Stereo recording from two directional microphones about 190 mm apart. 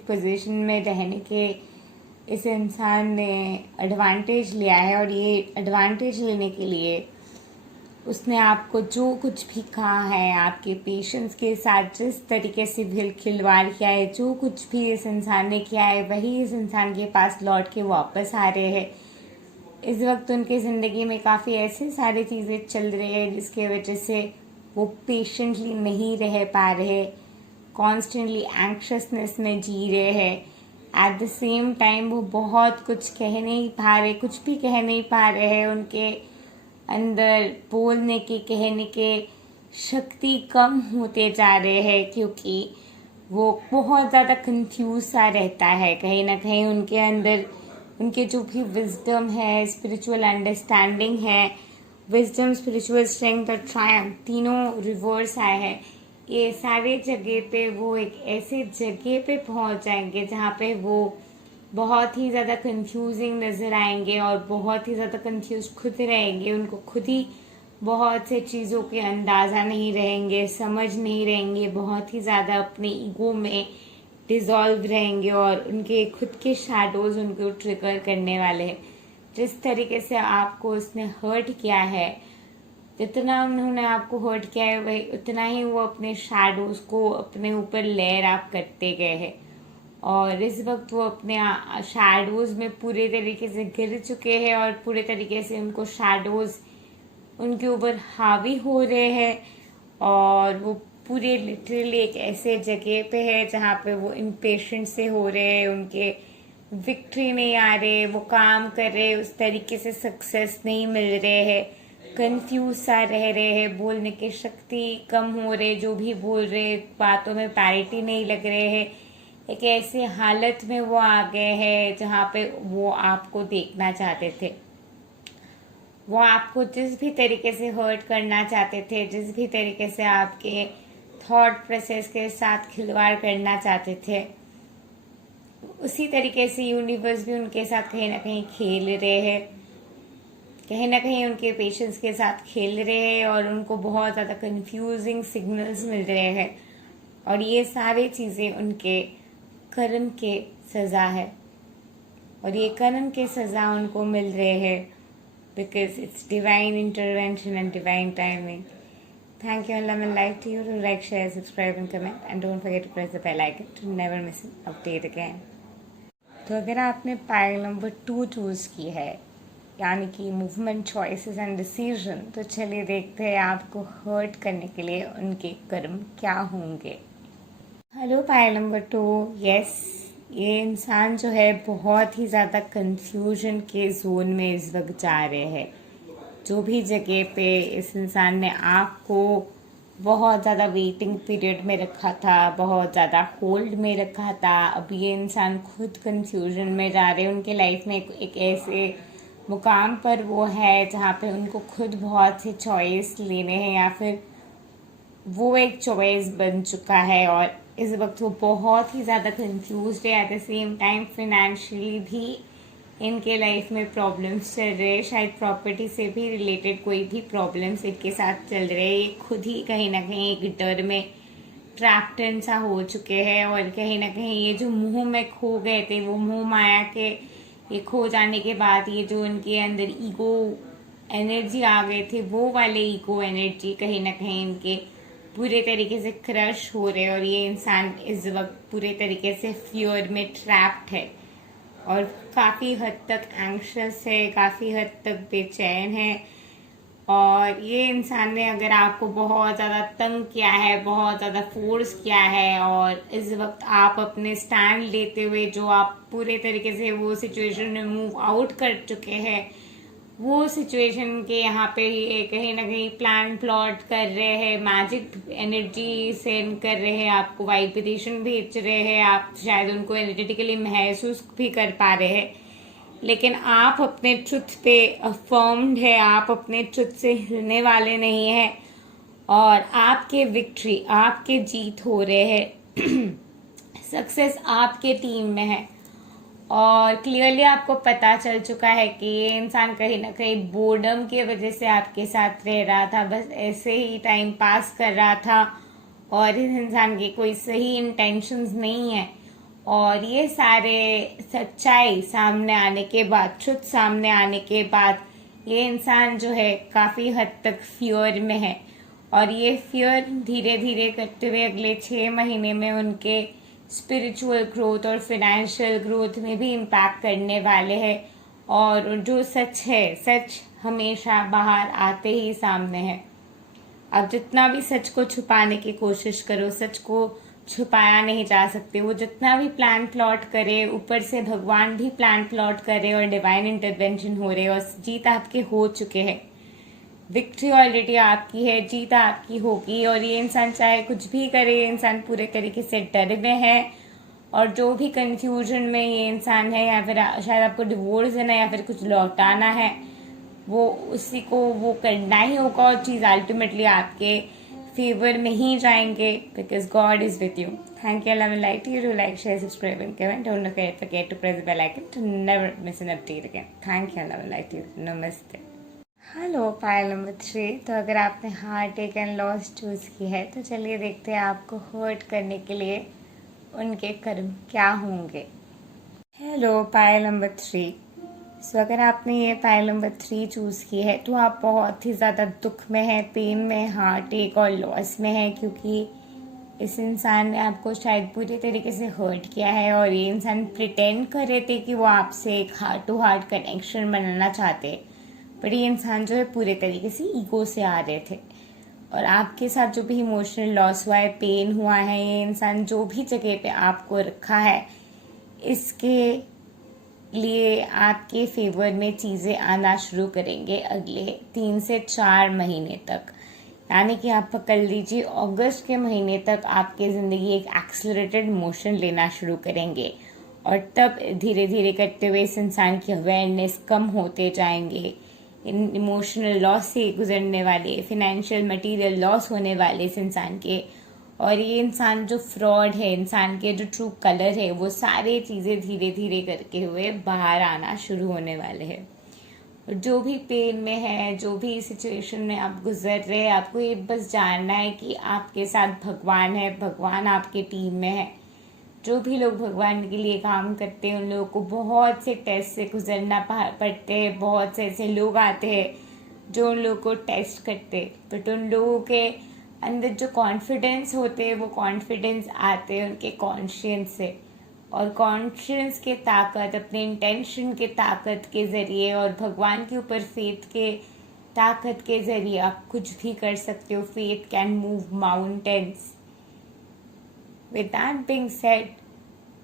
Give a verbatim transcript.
Position में रहने के इस इंसान ने एडवांटेज लिया है और ये एडवांटेज लेने के लिए उसने आपको जो कुछ भी कहा है, आपके पेशेंस के साथ जिस तरीके से भी खिलवाड़ किया है, जो कुछ भी इस इंसान ने किया है वही इस इंसान के पास लौट के वापस आ रहे हैं। इस वक्त उनकी ज़िंदगी में काफ़ी ऐसे सारी चीज़ें चल रही है जिसके वजह से वो पेशेंटली नहीं रह पा रहे, कॉन्स्टेंटली एंक्शसनेस में जी रहे हैं। एट द सेम टाइम वो बहुत कुछ कह नहीं पा रहे, कुछ भी कह नहीं पा रहे हैं। उनके अंदर बोलने के, कहने के शक्ति कम होते जा रहे हैं क्योंकि वो बहुत ज़्यादा कंफ्यूज सा रहता है। कहीं ना कहीं उनके अंदर उनके जो भी विजडम है, स्पिरिचुअल अंडरस्टैंडिंग है, विजडम, स्पिरिचुअल स्ट्रेंथ और ट्रायम्फ तीनों रिवर्स आए हैं। ये सारे जगह पे वो एक ऐसे जगह पे पहुंच जाएंगे जहाँ पे वो बहुत ही ज़्यादा कंफ्यूजिंग नज़र आएंगे और बहुत ही ज़्यादा कंफ्यूज खुद रहेंगे। उनको खुद ही बहुत से चीज़ों के अंदाज़ा नहीं रहेंगे, समझ नहीं रहेंगे, बहुत ही ज़्यादा अपने ईगो में डिज़ोल्व रहेंगे और उनके खुद के शैडोज़ उनको ट्रिगर करने वाले हैं। जिस तरीके से आपको उसने हर्ट किया है, जितना उन्होंने आपको हर्ट किया है वही उतना ही वो अपने शैडोज़ को अपने ऊपर लेयर आप करते गए हैं और इस वक्त वो अपने शैडोज़ में पूरे तरीके से गिर चुके हैं और पूरे तरीके से उनको शैडोज़ उनके ऊपर हावी हो रहे हैं और वो पूरे लिटरली एक ऐसे जगह पे है जहाँ पे वो इम्पेशेंट से हो रहे हैं, उनके विक्ट्री नहीं आ रहे, वो काम कर रहे उस तरीके से सक्सेस नहीं मिल रहे हैं, कंफ्यूज सा रह रहे हैं, बोलने की शक्ति कम हो रहे, जो भी बोल रहे बातों में पैरिटी नहीं लग रहे हैं। एक ऐसे हालत में वो आ गए हैं जहाँ पे वो आपको देखना चाहते थे, वो आपको जिस भी तरीके से हर्ट करना चाहते थे, जिस भी तरीके से आपके थॉट प्रोसेस के साथ खिलवाड़ करना चाहते थे, उसी तरीके से यूनिवर्स भी उनके साथ कहीं ना कहीं खेल रहे हैं, कहीं ना कहीं उनके पेशेंस के साथ खेल रहे हैं और उनको बहुत ज़्यादा कंफ्यूजिंग सिग्नल्स मिल रहे हैं और ये सारी चीज़ें उनके कर्म के सज़ा है और ये कर्म के सज़ा उनको मिल रहे हैं because it's divine intervention and divine timing. Thank you and love and life to you. To like, share, subscribe and comment and don't forget to press the bell icon to never miss an update again. तो अगर आपने pile number two choose की है यानी कि movement, choices and decision, तो चलिए देखते हैं आपको हर्ट करने के लिए उनके कर्म क्या होंगे. Hello pile number two. Yes, ये इंसान जो है बहुत ही ज़्यादा कंफ्यूजन के जोन में इस वक्त जा रहे हैं. जो भी जगह पे इस इंसान ने आपको बहुत ज़्यादा वेटिंग पीरियड में रखा था, बहुत ज़्यादा होल्ड में रखा था, अब ये इंसान खुद कंफ्यूजन में जा रहे हैं. उनके लाइफ में एक, एक ऐसे मुकाम पर वो है जहाँ पे उनको खुद बहुत से चॉइस लेने हैं या फिर वो एक चॉइस बन चुका है और इस वक्त वो बहुत ही ज़्यादा कंफ्यूज है. At the same time financially भी इनके लाइफ में प्रॉब्लम्स चल रहे हैं, शायद प्रॉपर्टी से भी रिलेटेड कोई भी प्रॉब्लम्स इनके साथ चल रहे हैं. ये खुद ही कहीं ना कहीं एक डर में ट्रैप्टन सा हो चुके हैं और कहीं ना कहीं ये जो मुंह में खो गए थे, वो मुंह माया के ये खो जाने के बाद ये जो इनके अंदर ईगो एनर्जी आ गए थे, वो वाले ईगो एनर्जी कहीं ना कहीं इनके पूरे तरीके से क्रश हो रहे और ये इंसान इस वक्त पूरे तरीके से फियर में ट्रैप्ड है और काफ़ी हद तक एंग्शियस है, काफ़ी हद तक बेचैन है. और ये इंसान ने अगर आपको बहुत ज़्यादा तंग किया है, बहुत ज़्यादा फोर्स किया है और इस वक्त आप अपने स्टैंड लेते हुए जो आप पूरे तरीके से वो सिचुएशन में मूव आउट कर चुके हैं, वो सिचुएशन के यहाँ पे ये कहीं ना कहीं प्लान प्लॉट कर रहे हैं, मैजिक एनर्जी सेंड कर रहे हैं, आपको वाइब्रेशन भेज रहे हैं, आप शायद उनको एनर्जेटिकली महसूस भी कर पा रहे हैं, लेकिन आप अपने ट्रुथ पे अफर्म्ड है, आप अपने ट्रुथ से हिलने वाले नहीं है और आपके विक्ट्री, आपके जीत हो रहे हैं, सक्सेस आपके टीम में है। और क्लियरली आपको पता चल चुका है कि ये इंसान कहीं ना कहीं बोर्डम की वजह से आपके साथ रह रहा था, बस ऐसे ही टाइम पास कर रहा था और इस इंसान के कोई सही इंटेंशंस नहीं है। और ये सारे सच्चाई सामने आने के बाद, ट्रुथ सामने आने के बाद ये इंसान जो है काफ़ी हद तक फियर में है और ये फियर धीरे धीरे करते हुए अगले छः महीने में उनके स्पिरिचुअल ग्रोथ और फिनेंशियल ग्रोथ में भी इम्पैक्ट करने वाले हैं। और जो सच है, सच हमेशा बाहर आते ही सामने है। आप जितना भी सच को छुपाने की कोशिश करो, सच को छुपाया नहीं जा सकते। वो जितना भी प्लान प्लॉट करे, ऊपर से भगवान भी प्लान प्लॉट करे और डिवाइन इंटरवेंशन हो रहे और जीत आपके हो चुके हैं। विक्ट्री ऑलरेडी आपकी है, जीत आपकी होगी। और ये इंसान चाहे कुछ भी करे, ये इंसान पूरे तरीके से डर में है और जो भी कंफ्यूजन में ये इंसान है, या फिर शायद आपको डिवोर्स देना या फिर कुछ लौटाना है, वो उसी को वो करना ही होगा और चीज़ अल्टीमेटली आपके फेवर में ही जाएंगे, because God is with you. Thank you, love and light you, do like, share, subscribe and comment, don't forget to press the bell icon to never miss an update again. Thank you, love and light you, नमस्ते। Hello, pile number three. तो अगर आपने heart take and loss choose की है तो चलिए देखते हैं आपको हर्ट करने के लिए उनके कर्म क्या होंगे। Hello, pile number three. सो अगर आपने ये पायल नंबर थ्री चूज की है तो आप बहुत ही ज़्यादा दुख में है, पेन में, हार्ट टेक और लॉस में है, क्योंकि इस इंसान ने आपको शायद पूरे तरीके से हर्ट किया है और ये इंसान प्रिटेंड कर रहे थे कि वो आपसे एक हार्ट टू हार्ट कनेक्शन बनाना चाहते, बट ये इंसान जो है पूरे तरीके से ईगो से आ रहे थे। और आपके साथ जो भी इमोशनल लॉस हुआ है, पेन हुआ है, ये इंसान जो भी जगह पे आपको रखा है, इसके लिए आपके फेवर में चीज़ें आना शुरू करेंगे अगले तीन से चार महीने तक। यानी कि आप पकड़ लीजिए अगस्त के महीने तक आपकी ज़िंदगी एक एक्सेलरेटेड मोशन लेना शुरू करेंगे और तब धीरे धीरे करते हुए इस इंसान की अवेयरनेस कम होते जाएंगे। इमोशनल लॉस से गुजरने वाले, फिनेंशियल मटेरियल लॉस होने वाले इस इंसान के, और ये इंसान जो फ्रॉड है, इंसान के जो ट्रू कलर है, वो सारे चीज़ें धीरे धीरे करके हुए बाहर आना शुरू होने वाले हैं। और जो भी पेन में है, जो भी सिचुएशन में आप गुजर रहे हैं, आपको ये बस जानना है कि आपके साथ भगवान है, भगवान आपके टीम में है। जो भी लोग भगवान के लिए काम करते हैं उन लोगों को बहुत से टेस्ट से गुजरना पड़ते हैं, बहुत से ऐसे लोग आते हैं जो उन लोगों को टेस्ट करते, बट उन लोगों के अंदर जो कॉन्फिडेंस होते हैं वो कॉन्फिडेंस आते हैं उनके कॉन्शियंस से, और कॉन्शियंस के ताकत, अपने इंटेंशन के ताकत के ज़रिए और भगवान के ऊपर फेथ के ताकत के ज़रिए आप कुछ भी कर सकते हो। Faith can move mountains. With that being said,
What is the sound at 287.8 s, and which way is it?
A woman's voice, 35° right (ahead or behind).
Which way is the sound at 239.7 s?
35° right (ahead or behind).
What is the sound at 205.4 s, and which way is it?
A woman's voice, 30° right (ahead or behind).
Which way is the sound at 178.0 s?
30° right (ahead or behind).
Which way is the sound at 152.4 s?
40° right (ahead or behind).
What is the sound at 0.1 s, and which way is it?
A woman's voice, 20° right (ahead or behind).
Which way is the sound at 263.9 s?
35° right (ahead or behind).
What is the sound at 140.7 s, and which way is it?
A woman's voice, 35° right (ahead or behind).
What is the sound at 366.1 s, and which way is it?
A woman's voice, 5° right (ahead or behind).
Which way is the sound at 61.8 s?
30° right (ahead or behind).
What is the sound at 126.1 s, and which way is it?
A woman's voice, 40° right (ahead or behind).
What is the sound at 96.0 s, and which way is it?
A woman's voice, 30° right (ahead or behind).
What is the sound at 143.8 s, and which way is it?
Speech, 35° right (ahead or behind).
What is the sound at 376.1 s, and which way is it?
A woman's voice, 30° right (ahead or behind).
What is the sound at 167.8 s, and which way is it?
A woman's voice, 5° right (ahead or behind).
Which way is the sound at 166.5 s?
5° right (ahead or behind).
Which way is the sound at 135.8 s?
35° right (ahead or behind).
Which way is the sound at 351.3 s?
30° right (ahead or behind).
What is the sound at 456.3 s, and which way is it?
A woman's voice, 30° right (ahead or behind).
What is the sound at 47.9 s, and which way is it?
A woman's voice, 25° right (ahead or behind).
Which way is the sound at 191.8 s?
30° right (ahead or behind).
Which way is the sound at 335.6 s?
30° right (ahead or behind).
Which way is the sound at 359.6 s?
30° right (ahead or behind).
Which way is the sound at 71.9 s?
30° right (ahead or behind).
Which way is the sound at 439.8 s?
30° right (ahead or behind).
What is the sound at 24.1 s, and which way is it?
A woman's voice, 25° right (ahead or behind).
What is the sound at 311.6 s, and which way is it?
A woman's voice, 30° right (ahead or behind).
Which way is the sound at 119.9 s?
35° right (ahead or behind).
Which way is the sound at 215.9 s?
30° right (ahead or behind).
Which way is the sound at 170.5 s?
5° right (ahead or behind).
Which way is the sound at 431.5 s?
35° right (ahead or behind).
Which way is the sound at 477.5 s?
30° right (ahead or behind).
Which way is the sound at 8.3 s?
25° right (ahead or behind).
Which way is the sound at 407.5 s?
30° right (ahead or behind).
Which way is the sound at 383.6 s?
35° right (ahead or behind).